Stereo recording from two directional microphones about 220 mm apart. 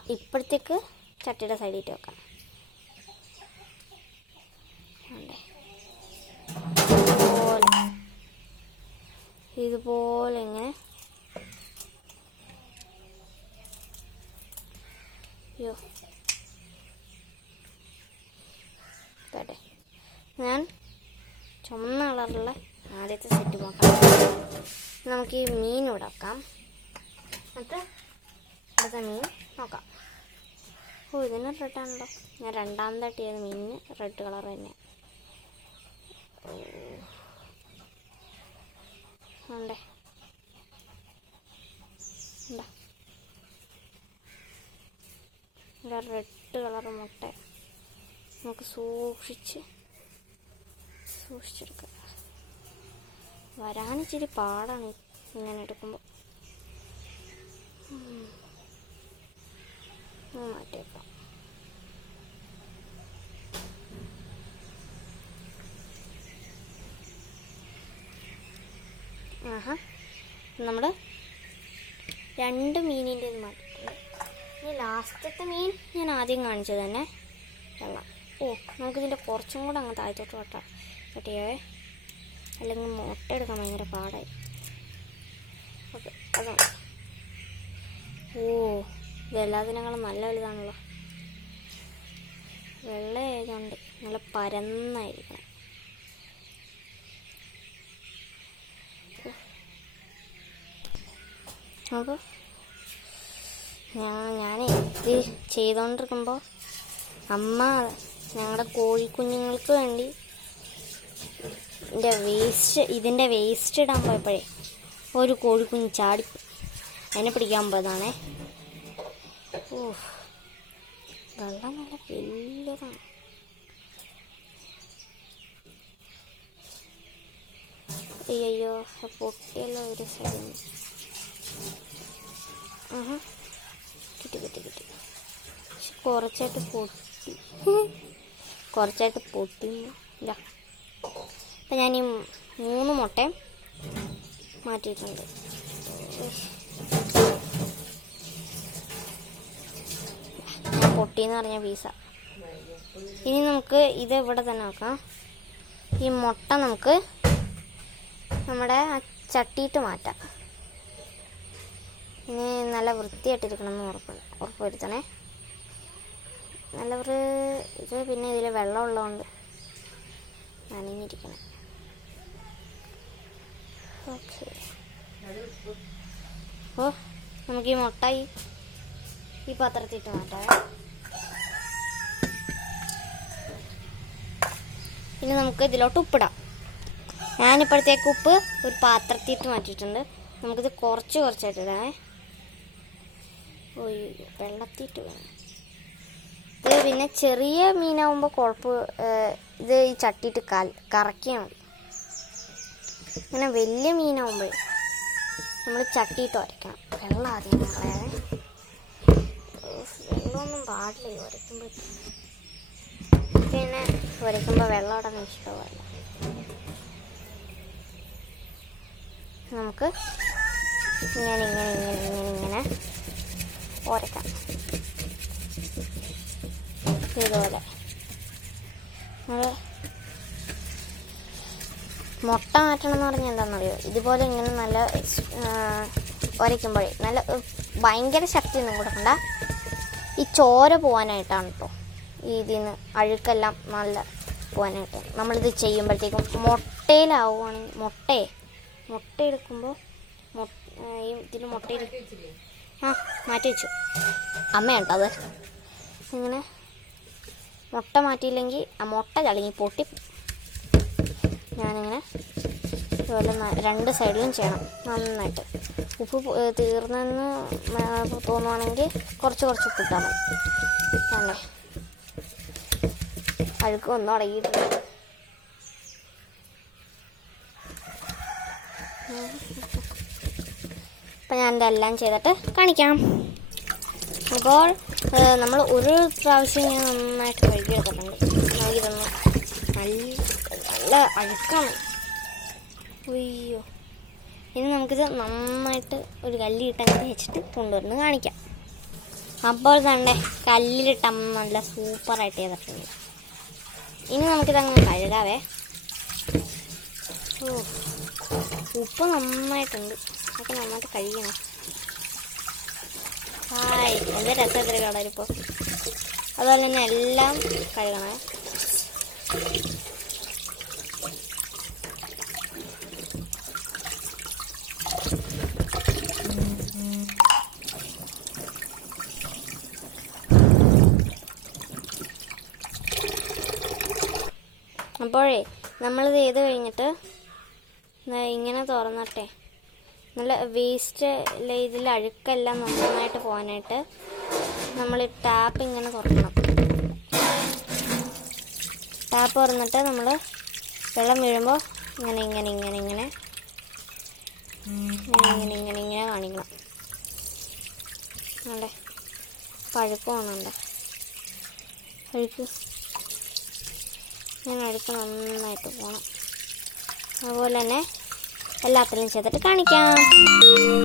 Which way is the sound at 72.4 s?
25° left (ahead or behind).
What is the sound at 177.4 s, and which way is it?
Speech, 25° left (ahead or behind).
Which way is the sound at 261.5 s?
20° left (ahead or behind).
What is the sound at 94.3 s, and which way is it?
A woman's voice, 25° left (ahead or behind).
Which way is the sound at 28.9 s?
10° left (ahead or behind).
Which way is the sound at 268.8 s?
20° left (ahead or behind).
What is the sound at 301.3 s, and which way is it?
Speech, 25° left (ahead or behind).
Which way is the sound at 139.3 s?
20° left (ahead or behind).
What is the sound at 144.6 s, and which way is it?
Speech, 30° left (ahead or behind).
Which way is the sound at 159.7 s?
5° left (ahead or behind).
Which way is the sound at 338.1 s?
25° left (ahead or behind).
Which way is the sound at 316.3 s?
25° left (ahead or behind).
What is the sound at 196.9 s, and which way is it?
A child's voice, 30° left (ahead or behind).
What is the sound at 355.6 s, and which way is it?
Speech, 30° left (ahead or behind).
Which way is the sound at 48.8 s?
20° left (ahead or behind).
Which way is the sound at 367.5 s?
30° left (ahead or behind).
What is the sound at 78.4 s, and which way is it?
Speech, 25° left (ahead or behind).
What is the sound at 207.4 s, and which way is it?
A child's voice, 10° left (ahead or behind).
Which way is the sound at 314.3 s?
25° left (ahead or behind).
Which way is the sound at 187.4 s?
25° left (ahead or behind).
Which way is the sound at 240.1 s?
10° left (ahead or behind).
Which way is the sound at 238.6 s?
Centre (ahead or behind).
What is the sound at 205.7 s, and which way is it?
Speech, 20° left (ahead or behind).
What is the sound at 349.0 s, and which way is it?
Speech, 30° left (ahead or behind).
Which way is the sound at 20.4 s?
20° left (ahead or behind).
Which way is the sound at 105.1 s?
25° left (ahead or behind).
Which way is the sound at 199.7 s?
15° left (ahead or behind).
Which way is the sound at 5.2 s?
25° left (ahead or behind).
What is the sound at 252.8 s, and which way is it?
Speech, 30° left (ahead or behind).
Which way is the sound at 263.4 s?
20° left (ahead or behind).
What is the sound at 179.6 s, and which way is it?
Speech, 25° left (ahead or behind).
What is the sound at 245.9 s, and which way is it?
Speech, 10° left (ahead or behind).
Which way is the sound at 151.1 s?
25° left (ahead or behind).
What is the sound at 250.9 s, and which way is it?
Speech, 30° left (ahead or behind).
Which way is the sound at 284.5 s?
25° left (ahead or behind).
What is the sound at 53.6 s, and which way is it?
Speech, 25° left (ahead or behind).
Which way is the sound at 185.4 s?
25° left (ahead or behind).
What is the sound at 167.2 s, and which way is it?
Speech, 15° left (ahead or behind).